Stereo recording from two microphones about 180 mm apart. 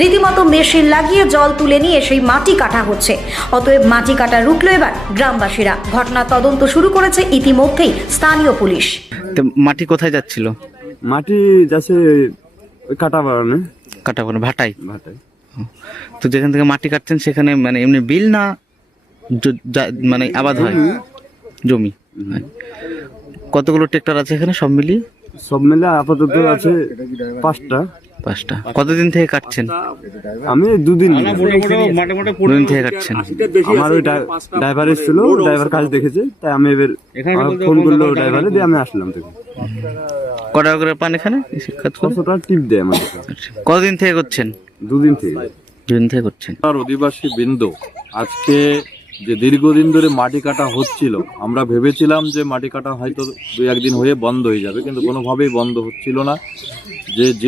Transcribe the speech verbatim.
রীতিমতো মেশিন লাগিয়ে জল তুলে নিয়ে সেই মাটি কাটা হচ্ছে। অতএব মাটি কাটা রুখলো এবার গ্রামবাসীরা। ঘটনা তদন্ত শুরু করেছে ইতিমধ্যেই স্থানীয় পুলিশ। মাটি কোথায় যাচ্ছিল? মাটি যাচ্ছে কাটা বাগানে। কাটা বাগানে ভাটাই ভাটাই তো যেখান থেকে মাটি কাটছেন সেখানে মানে এমনি বিল না মানে আবাদ হয় জমি? কতগুলো ট্রাক্টর আছে এখানে সব মিলিয়ে? সব মিলে আপাতত আছে পাঁচটা। পাঁচটা। কতদিন থেকে কাটছেন? আমি দুদিন দুদিন থেকে কাটছেন। আমার ওই ড্রাইভার এসেছিল, ড্রাইভার কাজ দেখেছে, তাই আমি এবার ফোন করলো ড্রাইভারে, দিয়ে আমি আসলাম। কত টাকা করে পান এখানে? ছশো টাকা টিপ দেয় আমাদের। কতদিন থেকে করছেন? দুদিন থেকে। দুদিন থেকে করছেন। আর অধিবাসী বৃন্দ আজকে যে দীর্ঘদিন ধরে মাটি কাটা হচ্ছিল, আমরা ভেবেছিলাম যে মাটি কাটা হয়তো দুই একদিন হয়ে বন্ধ হয়ে যাবে, কিন্তু কোনোভাবেই বন্ধ হচ্ছিল না। যে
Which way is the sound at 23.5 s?
Centre (ahead or behind).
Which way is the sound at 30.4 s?
30° left (ahead or behind).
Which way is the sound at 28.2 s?
5° left (ahead or behind).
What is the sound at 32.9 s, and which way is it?
Speech, 45° right (ahead or behind).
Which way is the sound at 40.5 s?
Centre (ahead or behind).